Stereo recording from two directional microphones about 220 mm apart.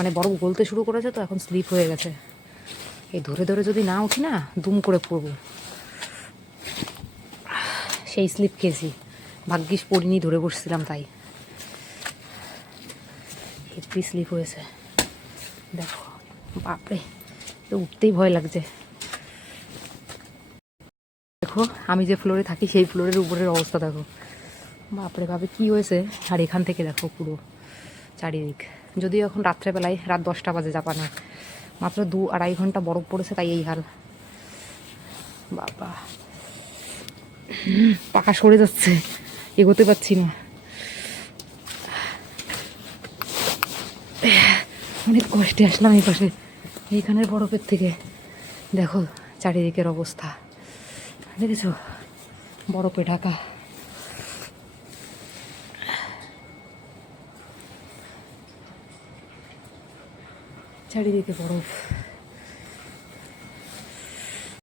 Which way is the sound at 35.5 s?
15° right (ahead or behind).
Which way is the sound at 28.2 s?
Centre (ahead or behind).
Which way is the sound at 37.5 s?
55° right (ahead or behind).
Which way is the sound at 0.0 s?
Centre (ahead or behind).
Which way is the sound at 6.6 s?
50° left (ahead or behind).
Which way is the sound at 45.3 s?
35° right (ahead or behind).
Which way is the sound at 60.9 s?
25° left (ahead or behind).